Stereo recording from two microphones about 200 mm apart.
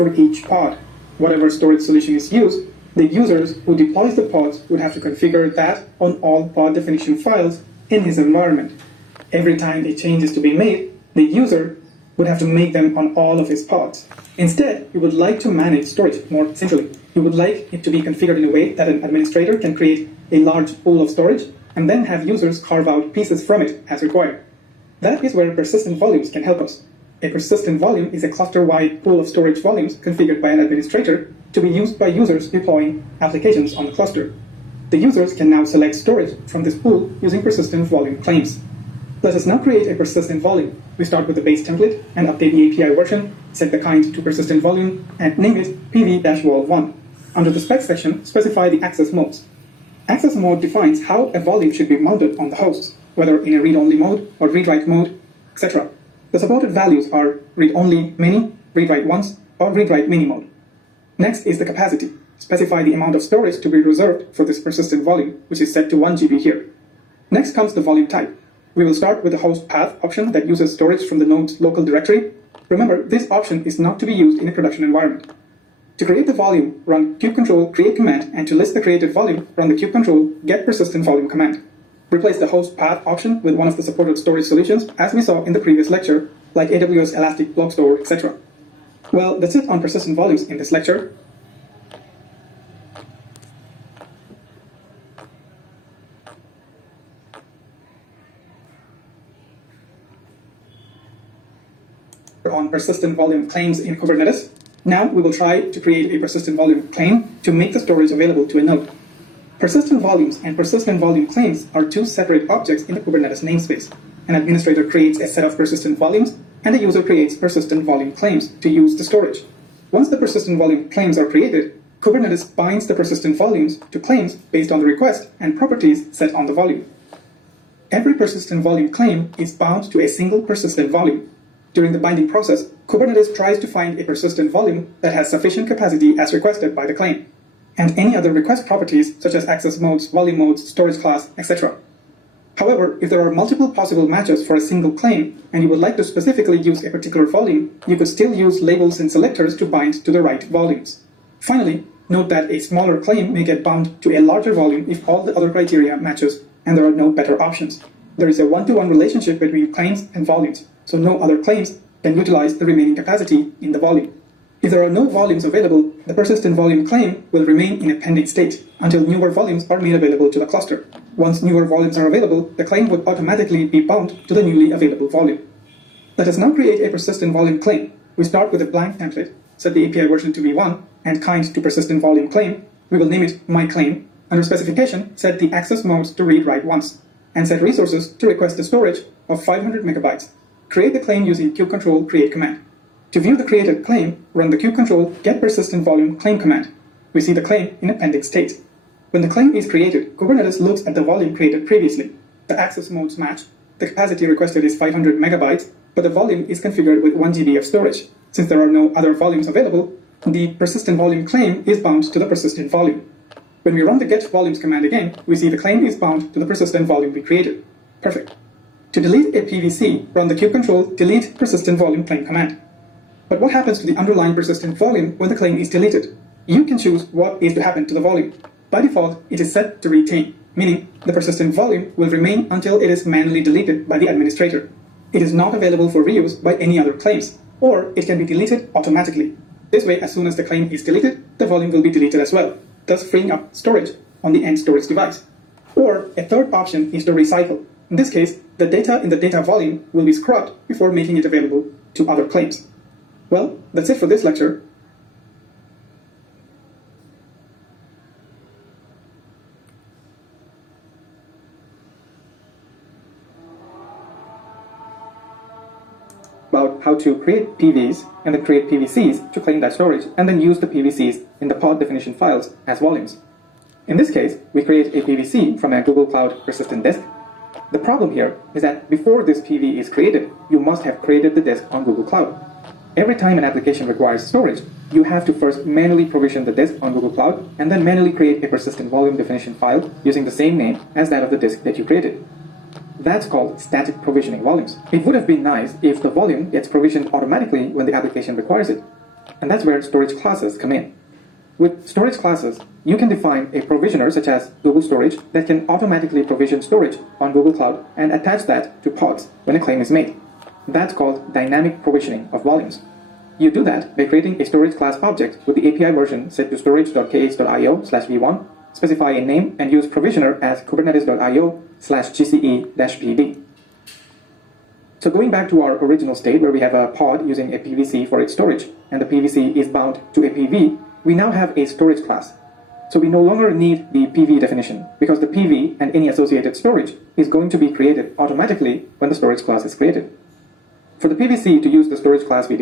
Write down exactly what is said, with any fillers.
For each pod, whatever storage solution is used, the users who deploys the pods would have to configure that on all pod definition files in his environment. Every time a change is to be made, the user would have to make them on all of his pods. Instead, you would like to manage storage more centrally. You would like it to be configured in a way that an administrator can create a large pool of storage and then have users carve out pieces from it as required. That is where persistent volumes can help us. A persistent volume is a cluster-wide pool of storage volumes configured by an administrator to be used by users deploying applications on the cluster. The users can now select storage from this pool using persistent volume claims. Let us now create a persistent volume. We start with the base template and update the A P I version, set the kind to persistent volume, and name it P V Vol one. Under the specs section, specify the access modes. Access mode defines how a volume should be mounted on the host, whether in a read-only mode or read-write mode, et cetera. The supported values are read-only mini, read-write once, or read-write mini mode. Next is the capacity. Specify the amount of storage to be reserved for this persistent volume, which is set to one G B here. Next comes the volume type. We will start with the host path option that uses storage from the node's local directory. Remember, this option is not to be used in a production environment. To create the volume, run kubectl create command, and to list the created volume, run the kubectl get persistent volume command. Replace the host path option with one of the supported storage solutions, as we saw in the previous lecture, like A W S Elastic Block Store, et cetera. Well, that's it on persistent volumes in this lecture. On persistent volume claims in Kubernetes. Now we will try to create a persistent volume claim to make the storage available to a node. Persistent volumes and persistent volume claims are two separate objects in the Kubernetes namespace. An administrator creates a set of persistent volumes, and the user creates persistent volume claims to use the storage. Once the persistent volume claims are created, Kubernetes binds the persistent volumes to claims based on the request and properties set on the volume. Every persistent volume claim is bound to a single persistent volume. During the binding process, Kubernetes tries to find a persistent volume that has sufficient capacity as requested by the claim, and any other request properties such as access modes, volume modes, storage class, et cetera. However, if there are multiple possible matches for a single claim, and you would like to specifically use a particular volume, you could still use labels and selectors to bind to the right volumes. Finally, note that a smaller claim may get bound to a larger volume if all the other criteria matches, and there are no better options. There is a one-to-one relationship between claims and volumes, so no other claims can utilize the remaining capacity in the volume. If there are no volumes available, the persistent volume claim will remain in a pending state until newer volumes are made available to the cluster. Once newer volumes are available, the claim would automatically be bound to the newly available volume. Let us now create a persistent volume claim. We start with a blank template, set the A P I version to v one, and kind to persistent volume claim. We will name it myClaim. Under specification, set the access modes to read-write once. and set resources to request a storage of five hundred megabytes. Create the claim using kubectl create command. To view the created claim, run the kubectl get persistent volume claim command. We see the claim in a pending state. When the claim is created, Kubernetes looks at the volume created previously. The access modes match. The capacity requested is five hundred megabytes, but the volume is configured with one gigabyte of storage. Since there are no other volumes available, the persistent volume claim is bound to the persistent volume. When we run the get volumes command again, we see the claim is bound to the persistent volume we created. Perfect. To delete a P V C, run the kubectl delete persistent volume claim command. But what happens to the underlying persistent volume when the claim is deleted? You can choose what is to happen to the volume. By default, it is set to retain, meaning the persistent volume will remain until it is manually deleted by the administrator. It is not available for reuse by any other claims, or it can be deleted automatically. This way, as soon as the claim is deleted, the volume will be deleted as well, thus freeing up storage on the end storage device. Or a third option is to recycle. In this case, the data in the data volume will be scrubbed before making it available to other claims. Well, that's it for this lecture. About how to create P Vs and then create P V Cs to claim that storage and then use the P V Cs in the pod definition files as volumes. In this case, we create a P V C from a Google Cloud persistent disk. The problem here is that before this P V is created, you must have created the disk on Google Cloud. Every time an application requires storage, you have to first manually provision the disk on Google Cloud and then manually create a persistent volume definition file using the same name as that of the disk that you created. That's called static provisioning volumes. It would have been nice if the volume gets provisioned automatically when the application requires it. And that's where storage classes come in. With storage classes, you can define a provisioner such as Google Storage that can automatically provision storage on Google Cloud and attach that to pods when a claim is made. That's called dynamic provisioning of volumes. You do that by creating a storage class object with the A P I version set to storage.kh.io slash v1, specify a name, and use provisioner as kubernetes.io slash gce dash pd. So going back to our original state where we have a pod using a P V C for its storage, and the P V C is bound to a P V, we now have a storage class. So we no longer need the P V definition, because the P V and any associated storage is going to be created automatically when the storage class is created. For the P V C to use the storage class we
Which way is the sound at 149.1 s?
35° right (ahead or behind).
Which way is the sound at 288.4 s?
50° right (ahead or behind).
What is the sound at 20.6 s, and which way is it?
Speech, 40° right (ahead or behind).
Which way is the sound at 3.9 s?
45° right (ahead or behind).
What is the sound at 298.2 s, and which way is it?
Speech, 40° right (ahead or behind).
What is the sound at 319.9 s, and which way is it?
Speech, 45° right (ahead or behind).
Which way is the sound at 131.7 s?
55° right (ahead or behind).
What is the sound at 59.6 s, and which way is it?
Speech, 35° right (ahead or behind).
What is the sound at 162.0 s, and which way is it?
Speech, 55° right (ahead or behind).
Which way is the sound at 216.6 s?
35° right (ahead or behind).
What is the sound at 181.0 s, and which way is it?
Speech, 55° right (ahead or behind).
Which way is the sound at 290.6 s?
55° right (ahead or behind).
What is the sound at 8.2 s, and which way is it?
Speech, 45° right (ahead or behind).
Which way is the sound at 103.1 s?
55° right (ahead or behind).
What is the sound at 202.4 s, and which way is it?
Speech, 55° right (ahead or behind).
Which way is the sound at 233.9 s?
35° right (ahead or behind).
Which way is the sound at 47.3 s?
50° right (ahead or behind).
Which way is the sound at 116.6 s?
55° right (ahead or behind).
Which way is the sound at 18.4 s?
45° right (ahead or behind).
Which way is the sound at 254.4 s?
40° right (ahead or behind).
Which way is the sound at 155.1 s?
55° right (ahead or behind).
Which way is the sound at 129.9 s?
40° right (ahead or behind).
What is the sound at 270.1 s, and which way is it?
Speech, 55° right (ahead or behind).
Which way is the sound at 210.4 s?
60° right (ahead or behind).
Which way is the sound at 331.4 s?
40° right (ahead or behind).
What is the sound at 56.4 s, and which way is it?
Speech, 55° right (ahead or behind).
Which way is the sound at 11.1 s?
45° right (ahead or behind).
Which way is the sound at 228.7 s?
60° right (ahead or behind).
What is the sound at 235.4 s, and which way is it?
Speech, 55° right (ahead or behind).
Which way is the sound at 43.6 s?
40° right (ahead or behind).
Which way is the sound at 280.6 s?
40° right (ahead or behind).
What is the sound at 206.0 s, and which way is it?
Speech, 55° right (ahead or behind).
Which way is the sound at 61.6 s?
35° right (ahead or behind).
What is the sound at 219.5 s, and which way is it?
Speech, 60° right (ahead or behind).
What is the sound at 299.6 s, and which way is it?
Speech, 40° right (ahead or behind).